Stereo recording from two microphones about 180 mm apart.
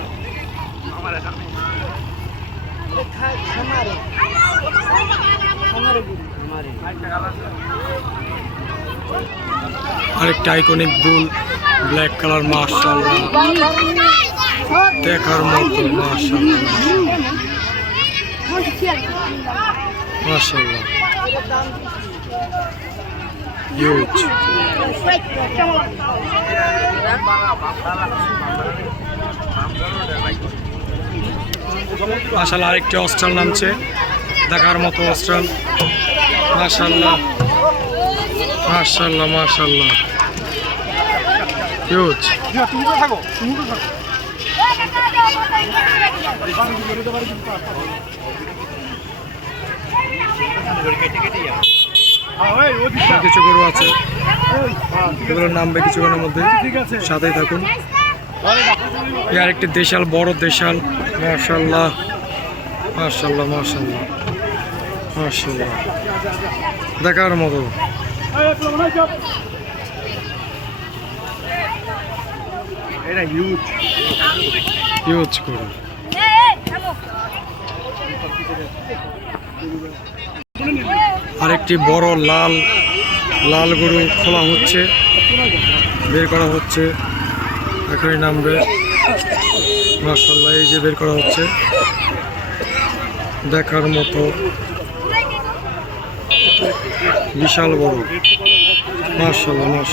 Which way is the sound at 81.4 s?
5° left (ahead or behind).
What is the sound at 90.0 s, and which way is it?
Speech, 10° left (ahead or behind).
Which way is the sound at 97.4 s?
10° left (ahead or behind).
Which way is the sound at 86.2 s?
10° left (ahead or behind).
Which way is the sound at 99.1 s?
10° left (ahead or behind).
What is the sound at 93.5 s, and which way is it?
Speech, 10° left (ahead or behind).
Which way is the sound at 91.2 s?
60° right (ahead or behind).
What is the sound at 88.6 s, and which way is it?
Crowd, 65° right (ahead or behind).